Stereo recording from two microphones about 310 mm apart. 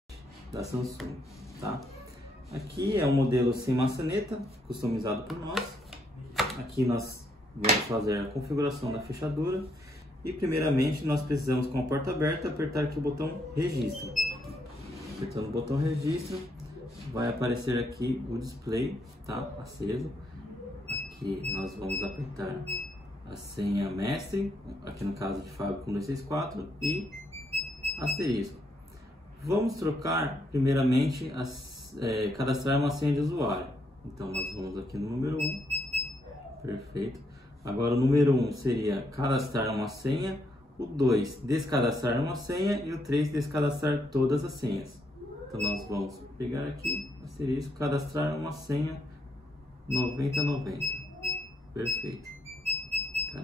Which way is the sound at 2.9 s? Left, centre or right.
Centre.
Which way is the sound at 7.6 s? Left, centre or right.
Centre.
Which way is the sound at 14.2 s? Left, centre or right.
Left.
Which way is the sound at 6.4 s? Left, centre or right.
Centre.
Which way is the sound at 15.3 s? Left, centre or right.
Centre.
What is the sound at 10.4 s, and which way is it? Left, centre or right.
Speech, centre.